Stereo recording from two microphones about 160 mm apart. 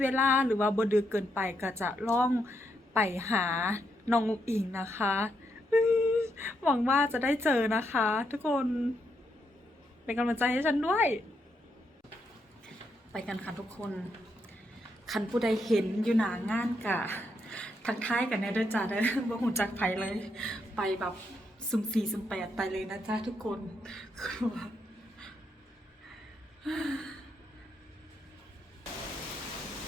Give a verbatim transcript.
เวลาหรือว่าบ่ดึกเกินไปก็จะล่องไปหาน้องอุ๋งอิงนะคะหวังว่าจะได้เจอนะคะทุกคนเป็นกำลังใจให้ฉันด้วยไปกันค่ะทุกคนคันผู้ใดเห็นอยู่หนางานกะทักทายกันแน่เด้อจ้าเด้อบ่ฮู้จักไผเลยไปแบบสุ่มสี่สุ่มแปดไปเลยนะจ้าทุกคนคือว่า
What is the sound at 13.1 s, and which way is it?
A woman's voice, 5° left (ahead or behind).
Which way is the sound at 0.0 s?
10° right (ahead or behind).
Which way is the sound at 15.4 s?
Centre (ahead or behind).